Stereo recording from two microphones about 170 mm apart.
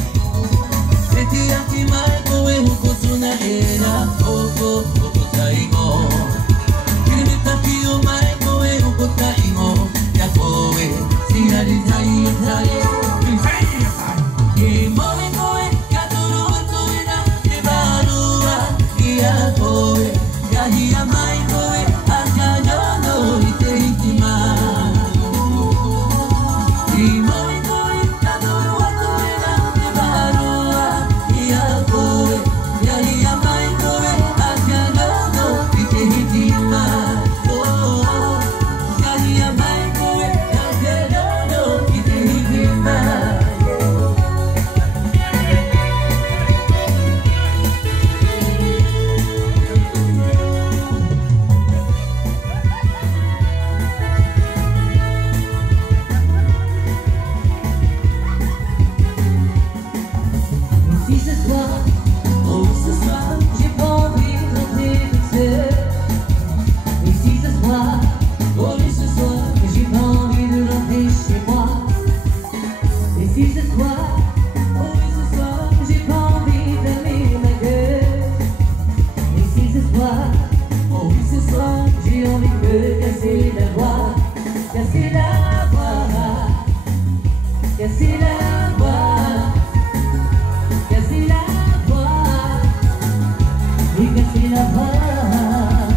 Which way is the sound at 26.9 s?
35° right (ahead or behind).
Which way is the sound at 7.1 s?
35° right (ahead or behind).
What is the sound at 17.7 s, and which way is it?
Music, 30° right (ahead or behind).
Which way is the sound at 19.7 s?
25° right (ahead or behind).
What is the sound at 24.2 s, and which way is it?
Music, 35° right (ahead or behind).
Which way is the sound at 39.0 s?
55° right (ahead or behind).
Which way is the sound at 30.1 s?
25° right (ahead or behind).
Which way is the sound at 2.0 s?
30° right (ahead or behind).